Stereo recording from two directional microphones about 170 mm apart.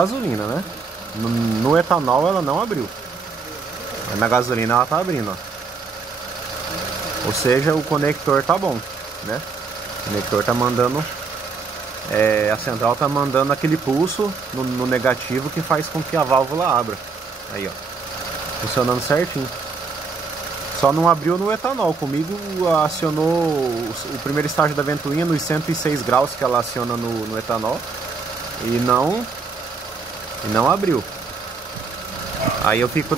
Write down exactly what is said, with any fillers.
gasolina, né? No, no etanol ela não abriu. Mas na gasolina ela tá abrindo, ó. Ou seja, o conector tá bom, né? O conector tá mandando... É, a central tá mandando aquele pulso no, no negativo que faz com que a válvula abra. Aí, ó. Funcionando certinho. Só não abriu no etanol. Comigo acionou o, o primeiro estágio da ventoinha nos cento e seis graus que ela aciona no, no etanol. E não... E não abriu. Aí eu fico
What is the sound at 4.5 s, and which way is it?
Speech, 15° left (ahead or behind).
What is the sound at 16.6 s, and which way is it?
Speech, 15° right (ahead or behind).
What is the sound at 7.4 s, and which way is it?
Speech, 15° left (ahead or behind).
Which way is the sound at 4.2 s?
5° right (ahead or behind).